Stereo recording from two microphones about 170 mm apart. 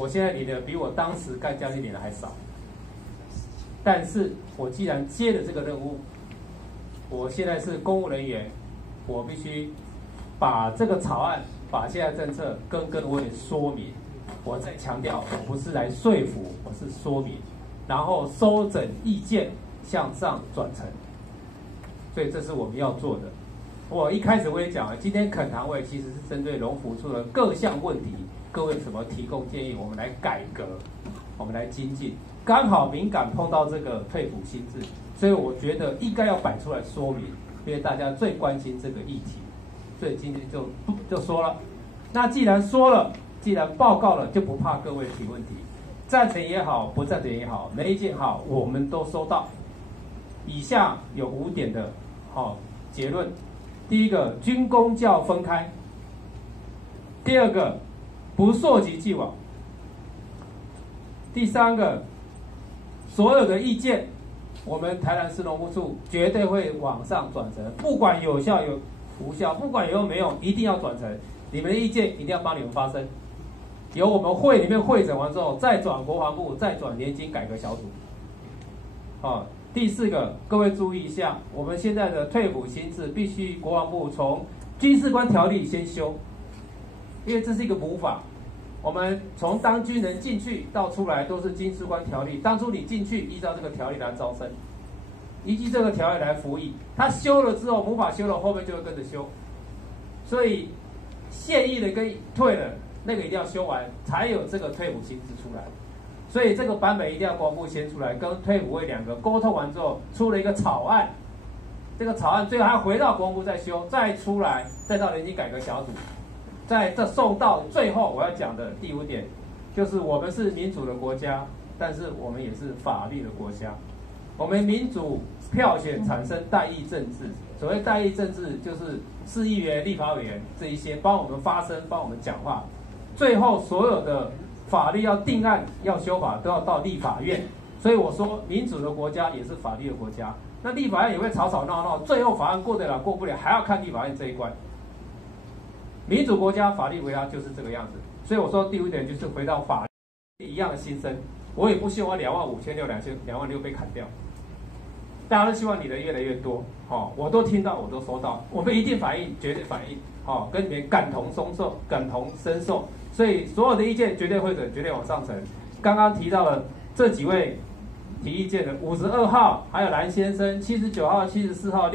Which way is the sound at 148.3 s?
15° left (ahead or behind).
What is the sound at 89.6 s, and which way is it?
Speech, 20° left (ahead or behind).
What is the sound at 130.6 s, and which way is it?
A man's voice, 15° left (ahead or behind).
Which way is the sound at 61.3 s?
15° left (ahead or behind).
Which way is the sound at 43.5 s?
15° left (ahead or behind).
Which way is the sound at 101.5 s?
15° left (ahead or behind).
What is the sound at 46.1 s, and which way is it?
Speech, 15° left (ahead or behind).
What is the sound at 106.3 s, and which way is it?
Speech, 20° left (ahead or behind).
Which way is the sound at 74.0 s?
15° left (ahead or behind).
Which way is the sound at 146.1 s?
15° left (ahead or behind).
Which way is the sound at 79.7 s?
15° left (ahead or behind).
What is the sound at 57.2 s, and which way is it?
Speech, 15° left (ahead or behind).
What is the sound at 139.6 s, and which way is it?
A man's voice, 15° left (ahead or behind).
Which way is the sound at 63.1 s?
10° left (ahead or behind).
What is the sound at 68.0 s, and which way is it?
A man's voice, 15° left (ahead or behind).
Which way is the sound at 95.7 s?
15° left (ahead or behind).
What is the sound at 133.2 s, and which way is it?
A man's voice, 15° left (ahead or behind).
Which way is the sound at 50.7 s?
15° left (ahead or behind).